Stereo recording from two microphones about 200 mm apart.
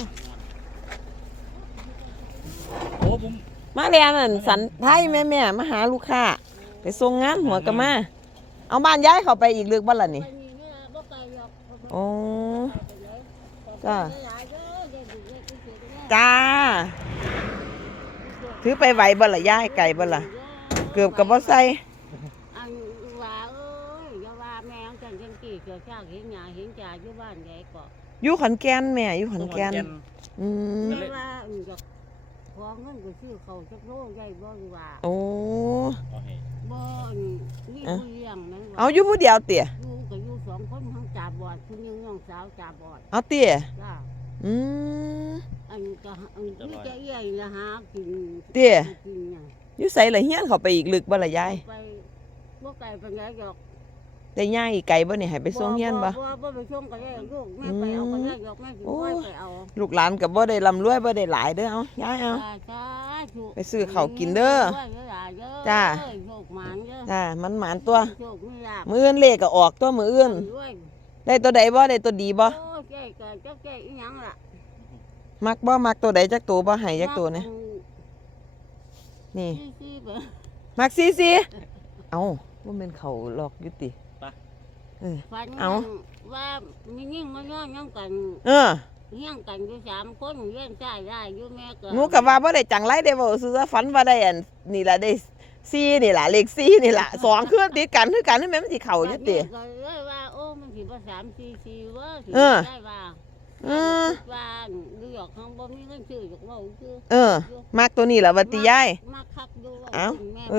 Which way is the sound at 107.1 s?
15° left (ahead or behind).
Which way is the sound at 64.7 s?
20° right (ahead or behind).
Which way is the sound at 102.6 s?
5° right (ahead or behind).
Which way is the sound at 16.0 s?
10° left (ahead or behind).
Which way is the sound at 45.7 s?
20° right (ahead or behind).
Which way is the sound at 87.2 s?
5° right (ahead or behind).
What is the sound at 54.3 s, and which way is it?
Speech, centre (ahead or behind).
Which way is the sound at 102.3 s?
10° left (ahead or behind).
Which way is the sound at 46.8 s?
20° right (ahead or behind).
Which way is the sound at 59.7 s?
5° left (ahead or behind).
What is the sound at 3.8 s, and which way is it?
Speech, 5° right (ahead or behind).